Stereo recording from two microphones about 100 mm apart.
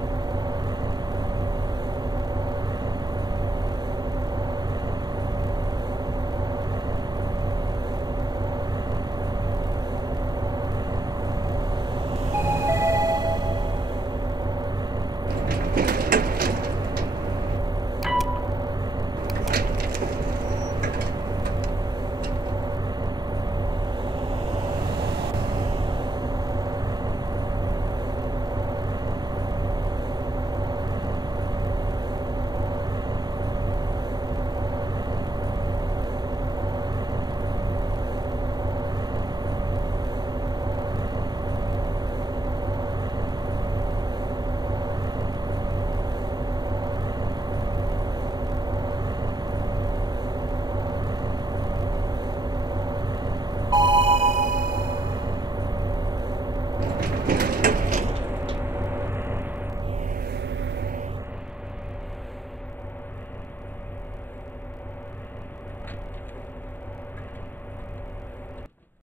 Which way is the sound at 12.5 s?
35° right (ahead or behind).